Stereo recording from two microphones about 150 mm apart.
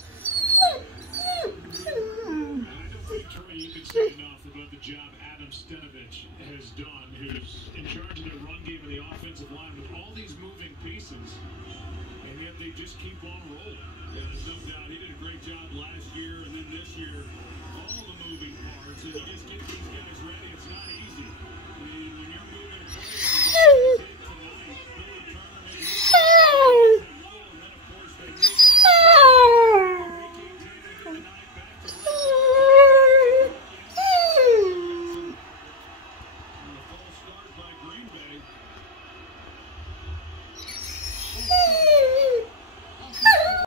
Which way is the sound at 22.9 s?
5° right (ahead or behind).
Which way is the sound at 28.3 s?
30° right (ahead or behind).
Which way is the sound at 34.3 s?
50° right (ahead or behind).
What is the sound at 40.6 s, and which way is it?
Music, 35° right (ahead or behind).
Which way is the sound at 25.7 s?
20° right (ahead or behind).